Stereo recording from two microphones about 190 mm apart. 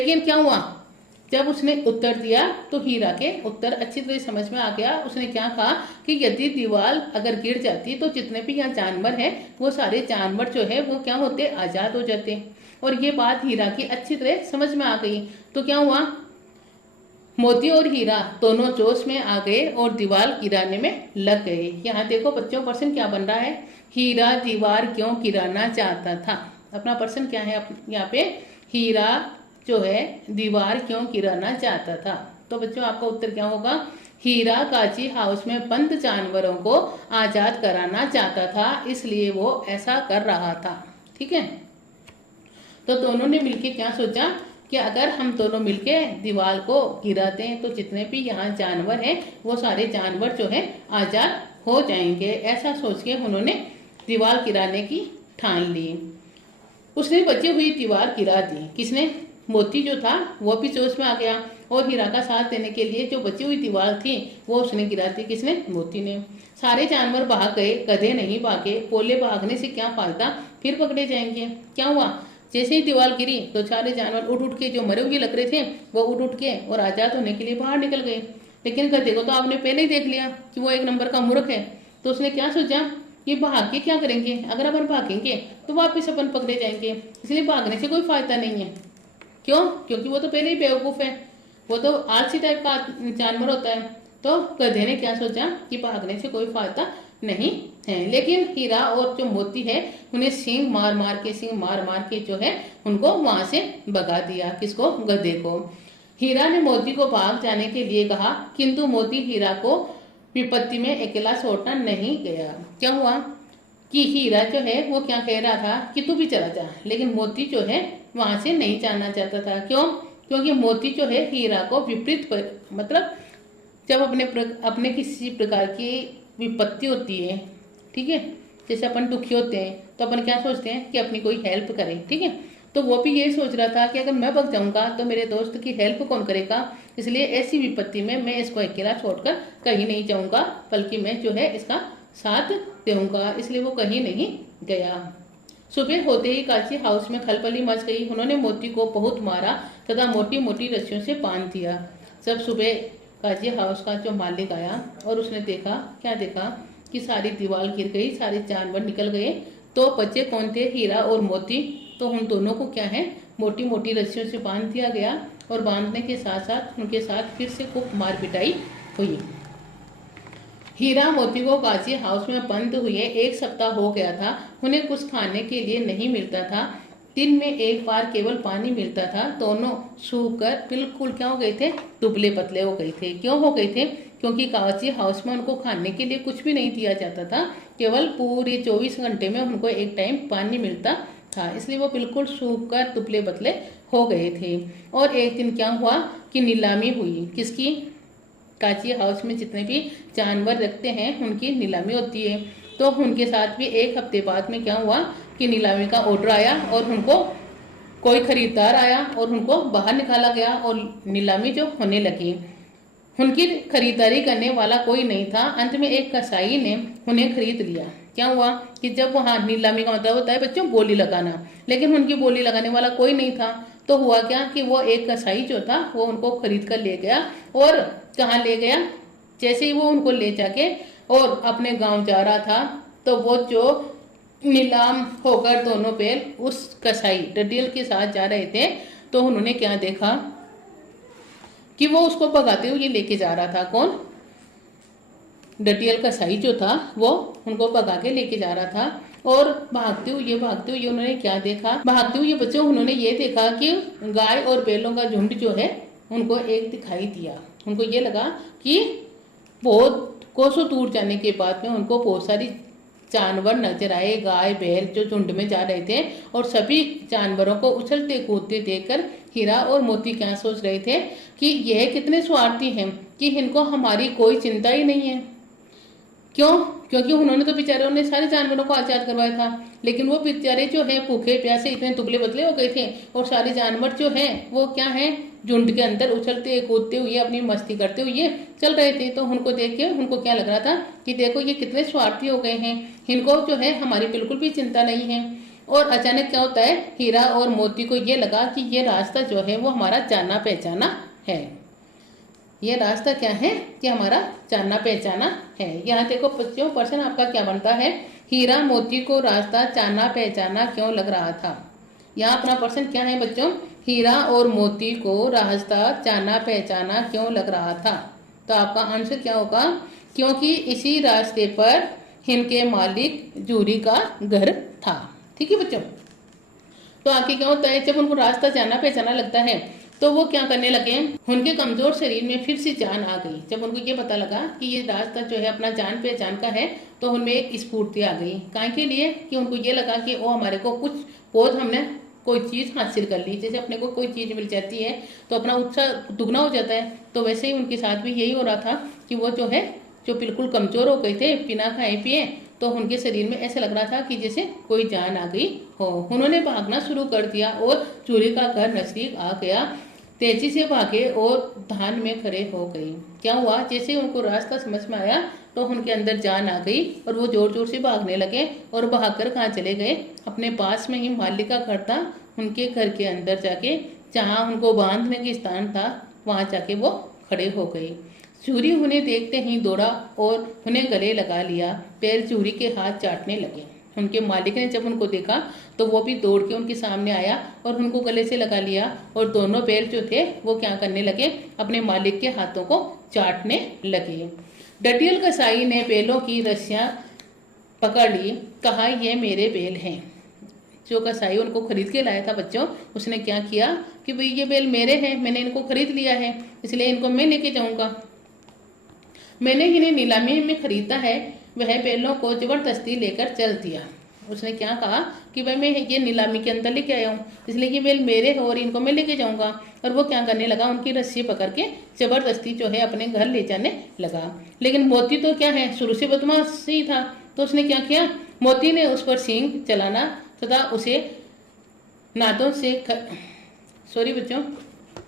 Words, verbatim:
लेकिन क्या हुआ, जब उसने उत्तर दिया तो हीरा के उत्तर अच्छी तरह समझ में आ गया। उसने क्या कहा कि यदि दीवार अगर गिर जाती तो जितने भी यहाँ जानवर हैं वो सारे जानवर जो है वो क्या होते, आजाद हो जाते। और ये बात हीरा की अच्छी तरह समझ में आ गई। तो क्या हुआ, मोती और हीरा दोनों जोश में आ गए और दीवार गिराने में लग गए। यहाँ देखो बच्चों, प्रश्न क्या बन रहा है, हीरा दीवार क्यों गिराना चाहता था। अपना प्रश्न क्या है यहाँ पे, हीरा जो है दीवार क्यों गिराना चाहता था। तो बच्चों आपका उत्तर क्या होगा, हीरा काची हाउस में बंद जानवरों को आजाद कराना चाहता था, इसलिए वो ऐसा कर रहा था। ठीक है, तो दोनों ने मिलके क्या सोचा कि अगर हम दोनों मिलके दीवार को गिराते हैं तो जितने भी यहाँ जानवर हैं वो सारे जानवर जो है आजाद हो जाएंगे। ऐसा सोच के उन्होंने दीवार गिराने की ठान ली। उसने बची हुई दीवार गिरा दी। किसने, मोती जो था वो भी जोश में आ गया और हीरा का साथ देने के लिए जो बची हुई दीवार थी वो उसने गिरा दी। किसने, मोती ने। सारे जानवर भाग गए, गधे नहीं भागे। बोले भागने से क्या फायदा, फिर पकड़े जाएंगे। क्या हुआ, जैसे ही दीवार गिरी तो सारे जानवर उठ उठ के, जो मरे हुए लग रहे थे वो उठ उठ के और आजाद होने के लिए बाहर निकल गए। लेकिन गधे को तो आपने पहले ही देख लिया कि वो एक नंबर का मूर्ख है। तो उसने क्या सोचा, ये भाग के क्या करेंगे, अगर अपन भागेंगे तो वापिस अपन पकड़े जाएंगे, इसलिए भागने से कोई फायदा नहीं है। क्यों, क्योंकि वो तो पहले ही बेवकूफ़ है, वो तो आलसी टाइप का जानवर होता है। तो गधे ने क्या सोचा कि भागने से कोई फायदा नहीं है। लेकिन हीरा और जो मोती है उन्हें सींग मार मार के सींग मार मार के जो है उनको वहां से भगा दिया। किसको, गधे को। हीरा ने मोती को भाग जाने के लिए कहा, किंतु मोती हीरा को विपत्ति में अकेला छोड़ना नहीं गया। क्या हुआ कि हीरा जो है वो क्या कह रहा था कि तू भी चला जा, लेकिन मोती जो है वहां से नहीं जाना चाहता था। क्यों, क्योंकि मोती जो है हीरा को विपरीत पर, मतलब जब अपने अपने किसी प्रकार की विपत्ति होती है, ठीक है, जैसे अपन दुखी होते हैं तो अपन क्या सोचते हैं कि अपनी कोई हेल्प करे। ठीक है, तो वो भी यही सोच रहा था कि अगर मैं भाग जाऊंगा तो मेरे दोस्त की हेल्प कौन करेगा, इसलिए ऐसी विपत्ति में मैं इसको अकेला छोड़कर कहीं नहीं जाऊंगा, बल्कि मैं जो है इसका साथ दूंगा। इसलिए वो कहीं नहीं गया। सुबह होते ही काची हाउस में खलबली मच गई। उन्होंने मोती को बहुत मारा तथा मोटी मोटी रस्सियों से बांध दिया। जब सुबह काजी हाउस का जो मालिक आया और उसने देखा, क्या देखा कि सारी दीवार गिर गई, सारे जानवर निकल गए। तो बच्चे कौन थे, हीरा और मोती। तो उन दोनों को क्या है, मोटी मोटी रस्सियों से बांध दिया गया और बांधने के साथ साथ उनके साथ फिर से खूब मार पिटाई हुई। हीरा मोती को काजी हाउस में बंद हुए एक सप्ताह हो गया था। उन्हें कुछ खाने के लिए नहीं मिलता था। दिन में एक बार केवल पानी मिलता था। दोनों सूख कर बिल्कुल क्या हो गए थे, दुबले पतले हो गए थे। क्यों हो गए थे, क्योंकि काजी हाउस में उनको खाने के लिए कुछ भी नहीं दिया जाता था। केवल पूरे चौबीस घंटे में उनको एक टाइम पानी मिलता था, इसलिए वो बिल्कुल सूख कर दुबले पतले हो गए थे। और एक दिन क्या हुआ कि नीलामी हुई। किसकी, काजी हाउस में जितने भी जानवर रखते हैं उनकी नीलामी होती है। तो उनके साथ भी एक हफ्ते बाद में क्या हुआ कि नीलामी का ऑर्डर आया और उनको कोई खरीदार आया और उनको बाहर निकाला गया और नीलामी जो होने लगी। उनकी खरीदारी करने वाला कोई नहीं था। अंत में एक कसाई ने उन्हें खरीद लिया। क्या हुआ कि जब वहाँ नीलामी का मतलब होता है बच्चों बोली लगाना, लेकिन उनकी बोली लगाने वाला कोई नहीं था। तो हुआ क्या कि वो एक कसाई जो था वो उनको खरीद कर ले गया, और कहाँ ले गया, जैसे ही वो उनको ले जाके और अपने गांव जा रहा था तो वो जो नीलाम होकर दोनों बैल उस कसाई डडियल के साथ जा रहे थे, तो उन्होंने क्या देखा कि वो उसको भगाते हुए लेके जा रहा था। कौन? डटियल कसाई जो था वो उनको भगा के लेके जा रहा था। और भागते हुए भागते हुए उन्होंने क्या देखा, भागते हुए बच्चों उन्होंने ये देखा कि गाय और बैलों का झुंड जो है उनको एक दिखाई दिया। उनको ये लगा कि बहुत कोसों दूर जाने के बाद में उनको बहुत सारी जानवर नजर आए, गाय बैल जो झुंड में जा रहे थे, और सभी जानवरों को उछलते कूदते देखकर हीरा और मोती क्या सोच रहे थे कि यह कितने स्वार्थी हैं कि इनको हमारी कोई चिंता ही नहीं है। क्यों? क्योंकि उन्होंने तो बेचारों ने सारे जानवरों को आजाद करवाया था, लेकिन वो बेचारे जो है भूखे प्यासे इतने दुबले पतले हो गए थे, और सारे जानवर जो है वो क्या है झुंड के अंदर उछलते कूदते हुए अपनी मस्ती करते हुए चल रहे थे। तो उनको देख के उनको क्या लग रहा था कि देखो ये कितने स्वार्थी हो गए हैं, इनको जो है हमारी बिल्कुल भी चिंता नहीं है। और अचानक क्या होता है, हीरा और मोती को ये लगा कि ये रास्ता जो है वो हमारा जाना पहचाना है। ये रास्ता क्या है कि हमारा जानना पहचाना है। यहाँ देखो बच्चों प्रश्न आपका क्या बनता है, हीरा मोती को रास्ता जाना पहचाना क्यों लग रहा था। यहाँ अपना प्रश्न क्या है बच्चों, हीरा और मोती को रास्ता जाना पहचाना क्यों लग रहा था। तो आपका आंसर क्या होगा, क्योंकि इसी रास्ते पर इनके मालिक जूरी का घर था। ठीक है बच्चों। तो आगे क्या होता है, जब उनको रास्ता जाना पहचाना लगता है तो वो क्या करने लगे, उनके कमजोर शरीर में फिर से जान आ गई। जब उनको ये पता लगा कि ये रास्ता जो है अपना जान पहचान का है, तो उनमें एक स्फूर्ति आ गई। काहे के लिए कि उनको ये लगा कि वो हमारे को कुछ बहुत हमने कोई चीज हासिल कर ली। जैसे अपने को कोई चीज मिल जाती है तो अपना उत्साह दुगना हो जाता है, तो वैसे ही उनके साथ भी यही हो रहा था कि वो जो है जो बिल्कुल कमजोर हो गए थे बिना खाए पिए, तो उनके शरीर में ऐसा लग रहा था कि जैसे कोई जान आ गई हो। उन्होंने भागना शुरू कर दिया और जूरी का घर नजदीक आ गया। तेजी से भागे और धान में खड़े हो गए। क्या हुआ, जैसे उनको रास्ता समझ में आया तो उनके अंदर जान आ गई और वो जोर जोर से भागने लगे। और भागकर कहाँ चले गए, अपने पास में ही मालिक का घर था, उनके घर के अंदर जाके जहाँ उनको बांधने के स्थान था वहाँ जाके वो खड़े हो गए। जूरी उन्हें देखते ही दौड़ा और उन्हें गले लगा लिया। पैर जूरी के हाथ चाटने लगे। उनके मालिक ने जब उनको देखा तो वो भी दौड़ के उनके सामने आया और उनको गले से लगा लिया। और दोनों पैर जो थे वो क्या करने लगे, अपने मालिक के हाथों को चाटने लगे। डटियल कसाई ने बैलों की रस्सियां पकड़ ली, कहा ये मेरे बैल हैं। जो कसाई उनको खरीद के लाया था बच्चों, उसने क्या किया कि भाई ये बैल मेरे हैं, मैंने इनको खरीद लिया है, इसलिए इनको मैं लेके जाऊंगा। मैंने इन्हें नीलामी में खरीदा है। वह बैलों को जबरदस्ती लेकर चल दिया। उसने क्या कहा कि भाई मैं ये नीलामी के अंदर लेके आया हूँ, इसलिए ये बैल मेरे हैं और इनको मैं लेके जाऊंगा। और वो क्या करने लगा, उनकी रस्सी पकड़ के जबरदस्ती जो है अपने घर ले जाने लगा। लेकिन मोती तो क्या है, शुरू से बदमाश ही था। तो उसने क्या किया, मोती ने उस पर सींग चलाना तथा उसे नादों से ख... सॉरी बच्चों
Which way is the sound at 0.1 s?
45° left (ahead or behind).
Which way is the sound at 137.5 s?
50° left (ahead or behind).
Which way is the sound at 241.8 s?
35° left (ahead or behind).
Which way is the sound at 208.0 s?
50° left (ahead or behind).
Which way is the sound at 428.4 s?
50° left (ahead or behind).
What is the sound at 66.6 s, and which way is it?
Speech, 45° left (ahead or behind).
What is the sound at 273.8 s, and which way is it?
A woman's voice, 40° left (ahead or behind).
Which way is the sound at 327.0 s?
40° left (ahead or behind).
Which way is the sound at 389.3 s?
45° left (ahead or behind).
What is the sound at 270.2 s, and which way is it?
A woman's voice, 40° left (ahead or behind).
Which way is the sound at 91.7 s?
45° left (ahead or behind).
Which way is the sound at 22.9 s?
45° left (ahead or behind).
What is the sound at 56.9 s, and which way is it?
Speech, 45° left (ahead or behind).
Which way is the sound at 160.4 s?
45° left (ahead or behind).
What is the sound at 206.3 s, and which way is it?
Speech, 45° left (ahead or behind).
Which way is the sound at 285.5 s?
40° left (ahead or behind).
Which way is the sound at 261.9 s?
40° left (ahead or behind).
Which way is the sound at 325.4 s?
50° left (ahead or behind).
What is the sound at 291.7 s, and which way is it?
A woman's voice, 40° left (ahead or behind).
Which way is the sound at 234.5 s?
45° left (ahead or behind).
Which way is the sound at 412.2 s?
45° left (ahead or behind).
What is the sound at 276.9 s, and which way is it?
A woman's voice, 45° left (ahead or behind).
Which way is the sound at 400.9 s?
45° left (ahead or behind).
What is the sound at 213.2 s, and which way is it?
Speech, 50° left (ahead or behind).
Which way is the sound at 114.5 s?
45° left (ahead or behind).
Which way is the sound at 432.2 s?
50° left (ahead or behind).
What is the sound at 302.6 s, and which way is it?
A woman's voice, 50° left (ahead or behind).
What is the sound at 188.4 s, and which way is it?
A woman's voice, 45° left (ahead or behind).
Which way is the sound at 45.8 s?
45° left (ahead or behind).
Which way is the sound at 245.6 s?
45° left (ahead or behind).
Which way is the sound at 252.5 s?
40° left (ahead or behind).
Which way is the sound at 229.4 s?
45° left (ahead or behind).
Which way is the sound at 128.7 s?
45° left (ahead or behind).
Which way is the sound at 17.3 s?
40° left (ahead or behind).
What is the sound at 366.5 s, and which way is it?
Speech, 45° left (ahead or behind).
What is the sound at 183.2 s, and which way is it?
A woman's voice, 45° left (ahead or behind).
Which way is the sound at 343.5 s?
45° left (ahead or behind).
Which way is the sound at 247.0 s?
35° left (ahead or behind).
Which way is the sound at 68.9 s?
45° left (ahead or behind).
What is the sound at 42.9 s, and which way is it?
A woman's voice, 40° left (ahead or behind).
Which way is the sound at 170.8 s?
45° left (ahead or behind).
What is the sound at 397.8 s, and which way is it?
A woman's voice, 50° left (ahead or behind).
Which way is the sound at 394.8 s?
45° left (ahead or behind).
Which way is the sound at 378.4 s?
45° left (ahead or behind).